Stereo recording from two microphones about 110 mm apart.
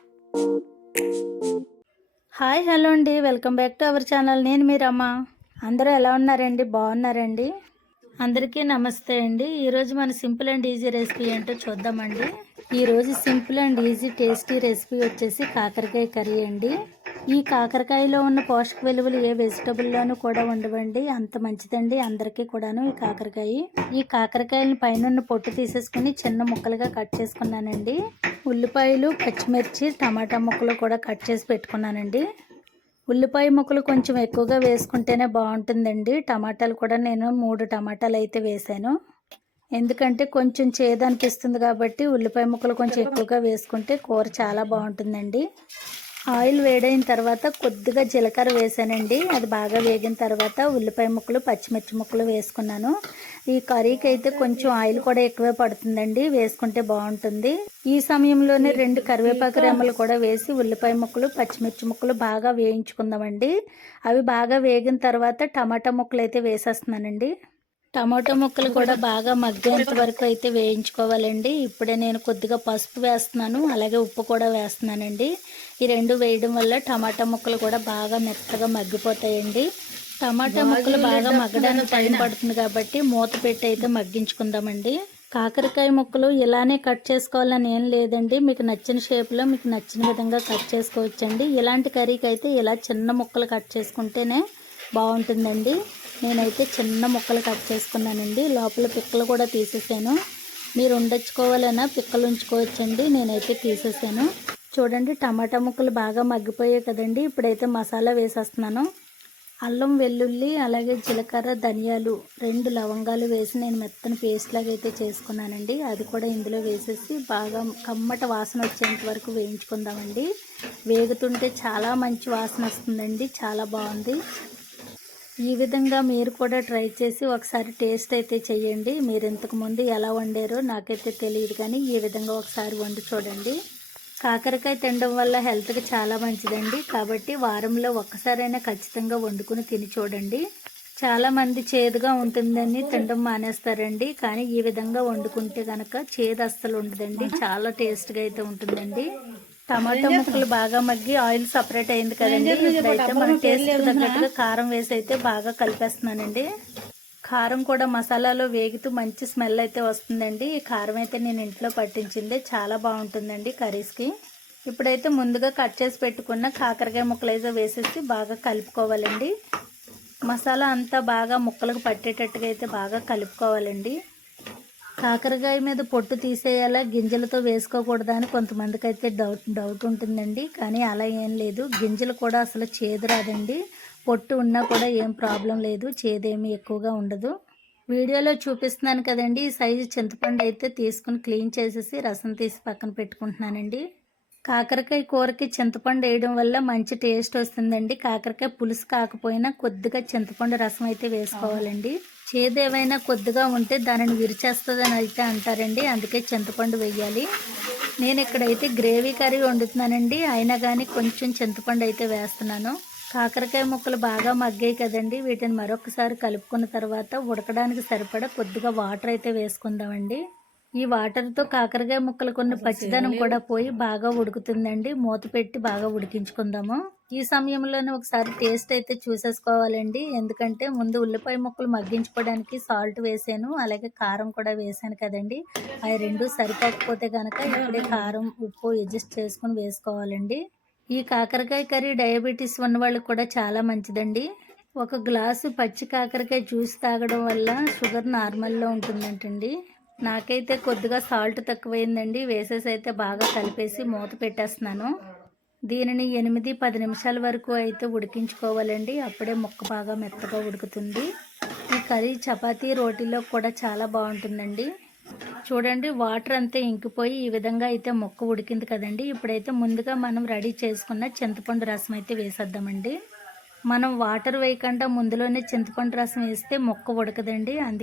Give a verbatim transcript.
Hi hello అండి, welcome back to our channel. నేను మీ రమ. అందరూ ఎలా ఉన్నారండి? బాగున్నారండి? అందరికీ నమస్తే అండి. ఈరోజు మన సింపుల్ అండ్ ఈజీ రెసిపీ ఏంటో చూద్దామండి. ఈరోజు simple and easy tasty recipe వచ్చేసి కాకరకాయ కర్రీ అండి. ఈ కాకరకాయలో ఉన్న పోషక విలువలు ఏ వెజిటబుల్లోనూ కూడా ఉండవండి, అంత మంచిదండి అందరికీ కూడాను ఈ కాకరకాయ. ఈ కాకరకాయలను పైన పొట్టు తీసేసుకుని చిన్న ముక్కలుగా కట్ చేసుకున్నానండి. ఉల్లిపాయలు, పచ్చిమిర్చి, టమాటా ముక్కలు కూడా కట్ చేసి పెట్టుకున్నానండి. ఉల్లిపాయ ముక్కలు కొంచెం ఎక్కువగా వేసుకుంటేనే బాగుంటుందండి. టమాటాలు కూడా నేను మూడు టమాటాలు అయితే వేసాను, ఎందుకంటే కొంచెం చేదు అనిపిస్తుంది కాబట్టి ఉల్లిపాయ ముక్కలు కొంచెం ఎక్కువగా వేసుకుంటే కూర చాలా బాగుంటుందండి. ఆయిల్ వేడైన తర్వాత కొద్దిగా జీలకర్ర వేసానండి. అది బాగా వేగిన తర్వాత ఉల్లిపాయ ముక్కలు, పచ్చిమిర్చి ముక్కలు వేసుకున్నాను. ఈ కర్రీకి అయితే కొంచెం ఆయిల్ కూడా ఎక్కువే పడుతుందండి, వేసుకుంటే బాగుంటుంది. ఈ సమయంలోనే రెండు కరివేపాకు రెమ్మలు కూడా వేసి ఉల్లిపాయ ముక్కలు, పచ్చిమిర్చి ముక్కలు బాగా వేయించుకుందామండి. అవి బాగా వేగిన తర్వాత టమాటా ముక్కలు అయితే వేసేస్తున్నానండి. టమాటో ముక్కలు కూడా బాగా మగ్గేంత వరకు అయితే వేయించుకోవాలండి. ఇప్పుడే నేను కొద్దిగా పసుపు వేస్తున్నాను, అలాగే ఉప్పు కూడా వేస్తున్నానండి. ఈ రెండు వేయడం వల్ల టమాటా ముక్కలు కూడా బాగా మెత్తగా మగ్గిపోతాయండి. టమాటా ముక్కలు బాగా మగ్గడానికి టైం పడుతుంది కాబట్టి మూత పెట్టి అయితే మగ్గించుకుందామండి. కాకరకాయ ముక్కలు ఇలానే కట్ చేసుకోవాలని ఏం లేదండి, మీకు నచ్చిన షేప్లో మీకు నచ్చిన విధంగా కట్ చేసుకోవచ్చండి. ఇలాంటి కర్రీకి అయితే ఇలా చిన్న ముక్కలు కట్ చేసుకుంటేనే బాగుంటుందండి. నేనైతే చిన్న ముక్కలు కట్ చేసుకున్నానండి. లోపల పిక్కలు కూడా తీసేసాను. మీరు ఉండొచ్చుకోవాలన్నా పిక్కలు ఉంచుకోవచ్చండి, నేనైతే తీసేసాను. చూడండి, టమాటా ముక్కలు బాగా మగ్గిపోయాయి కదండి. ఇప్పుడైతే మసాలా వేసేస్తున్నాను. అల్లం, వెల్లుల్లి, అలాగే జీలకర్ర, ధనియాలు, రెండు లవంగాలు వేసి నేను మెత్తని పేస్ట్ లాగా అయితే చేసుకున్నానండి. అది కూడా ఇందులో వేసేసి బాగా కమ్మట వాసన వచ్చేంత వరకు వేయించుకుందామండి. వేగుతుంటే చాలా మంచి వాసన వస్తుందండి, చాలా బాగుంది. ఈ విధంగా మీరు కూడా ట్రై చేసి ఒకసారి టేస్ట్ అయితే చేయండి. మీరు ఇంతకుముందు ఎలా వండారో నాకైతే తెలియదు, కానీ ఈ విధంగా ఒకసారి వండి చూడండి. కాకరకాయ తినడం వల్ల హెల్త్కి చాలా మంచిదండి, కాబట్టి వారంలో ఒక్కసారైనా ఖచ్చితంగా వండుకుని తిని చూడండి. చాలామంది చేదుగా ఉంటుందని తినడం మానేస్తారండి, కానీ ఈ విధంగా వండుకుంటే కనుక చేదు అస్సలు ఉండదండి, చాలా టేస్ట్గా అయితే ఉంటుందండి. టమాటా ముక్కలు బాగా మగ్గి ఆయిల్ సపరేట్ అయింది కదండి. ఇప్పుడైతే మనం టేస్ట్ తగ్గట్టుగా కారం వేసి అయితే బాగా కలిపేస్తున్నానండి. కారం కూడా మసాలాలో వేగుతూ మంచి స్మెల్ అయితే వస్తుందండి. ఈ కారం అయితే నేను ఇంట్లో పట్టించింది, చాలా బాగుంటుందండి కర్రీస్కి. ఇప్పుడైతే ముందుగా కట్ చేసి పెట్టుకున్న కాకరకాయ ముక్కలు అయితే వేసేసి బాగా కలుపుకోవాలండి. మసాలా అంతా బాగా ముక్కలకు పట్టేటట్టుగా అయితే బాగా కలుపుకోవాలండి. కాకరకాయ మీద పొట్టు తీసేయాలా, గింజలతో వేసుకోకూడదా అని కొంతమందికి అయితే డౌట్ డౌట్ ఉంటుందండి, కానీ అలా ఏం లేదు. గింజలు కూడా అసలు చేదు రాదండి, పొట్టు ఉన్నా కూడా ఏం ప్రాబ్లం లేదు, చేదేమీ ఎక్కువగా ఉండదు. వీడియోలో చూపిస్తున్నాను కదండి, ఈ సైజు చింతపండు అయితే తీసుకుని క్లీన్ చేసేసి రసం తీసి పక్కన పెట్టుకుంటున్నానండి. కాకరకాయ కూరకి చింతపండు వేయడం వల్ల మంచి టేస్ట్ వస్తుందండి. కాకరకాయ పులుసు కాకపోయినా కొద్దిగా చింతపండు రసం అయితే వేసుకోవాలండి. చేదేవైనా కొద్దిగా ఉంటే దానిని విరిచేస్తుందని అయితే అంటారండి, అందుకే చింతపండు వేయాలి. నేను ఇక్కడైతే గ్రేవీ కర్రీ వండుతున్నానండి, అయినా కానీ కొంచెం చింతపండు అయితే వేస్తున్నాను. కాకరకాయ ముక్కలు బాగా మగ్గాయి కదండి, వీటిని మరొకసారి కలుపుకున్న తర్వాత ఉడకడానికి సరిపడా కొద్దిగా వాటర్ అయితే వేసుకుందామండి. ఈ వాటర్తో కాకరకాయ ముక్కలు కొన్ని పచ్చిదనం కూడా పోయి బాగా ఉడుకుతుందండి. మూత పెట్టి బాగా ఉడికించుకుందాము. ఈ సమయంలోనే ఒకసారి టేస్ట్ అయితే చూసేసుకోవాలండి, ఎందుకంటే ముందు ఉల్లిపాయ ముక్కలు మగ్గించుకోవడానికి సాల్ట్ వేసాను, అలాగే కారం కూడా వేసాను కదండి. అవి రెండు సరిపోకపోతే కనుక ఇప్పుడే కారం, ఉప్పు అడ్జస్ట్ చేసుకుని వేసుకోవాలండి. ఈ కాకరకాయ కర్రీ డయాబెటీస్ ఉన్న వాళ్ళకి కూడా చాలా మంచిదండి. ఒక గ్లాసు పచ్చి కాకరకాయ జ్యూస్ తాగడం వల్ల షుగర్ నార్మల్లో ఉంటుందంటండి. నాకైతే కొద్దిగా సాల్ట్ తక్కువైందండి, వేసేసి అయితే బాగా కలిపేసి మూత పెట్టేస్తున్నాను. దీనిని ఎనిమిది పది నిమిషాల వరకు అయితే ఉడికించుకోవాలండి, అప్పుడే ముక్క బాగా మెత్తగా ఉడుకుతుంది. ఈ కర్రీ చపాతీ, రోటీలో కూడా చాలా బాగుంటుందండి. చూడండి, వాటర్ అంతా ఇంకిపోయి ఈ విధంగా అయితే ముక్క ఉడికింది కదండి. ఇప్పుడైతే ముందుగా మనం రెడీ చేసుకున్న చింతపండు రసం అయితే వేసేద్దామండి. మనం వాటర్ వేయకుండా ముందులోనే చింతపండు రసం వేస్తే ముక్క ఉడకదండి, అందుకే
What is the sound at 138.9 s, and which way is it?
Speech, 20° left (ahead or behind).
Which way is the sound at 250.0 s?
25° left (ahead or behind).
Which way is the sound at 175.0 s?
30° left (ahead or behind).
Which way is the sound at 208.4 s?
20° left (ahead or behind).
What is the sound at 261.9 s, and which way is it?
A woman's voice, 30° left (ahead or behind).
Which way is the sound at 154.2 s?
20° left (ahead or behind).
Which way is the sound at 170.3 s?
20° left (ahead or behind).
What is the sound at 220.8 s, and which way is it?
Speech, 25° left (ahead or behind).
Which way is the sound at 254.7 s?
20° left (ahead or behind).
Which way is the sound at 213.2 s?
25° left (ahead or behind).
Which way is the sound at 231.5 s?
25° left (ahead or behind).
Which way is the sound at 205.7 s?
15° left (ahead or behind).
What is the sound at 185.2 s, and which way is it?
Speech, 25° left (ahead or behind).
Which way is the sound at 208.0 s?
20° left (ahead or behind).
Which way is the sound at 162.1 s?
30° left (ahead or behind).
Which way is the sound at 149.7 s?
25° left (ahead or behind).